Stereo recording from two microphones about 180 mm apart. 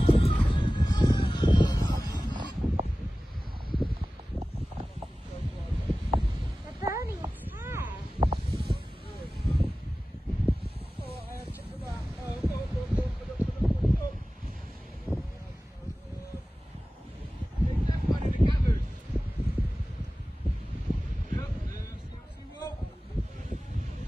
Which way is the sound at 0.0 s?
30° left (ahead or behind).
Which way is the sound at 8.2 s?
25° right (ahead or behind).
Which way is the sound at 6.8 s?
15° right (ahead or behind).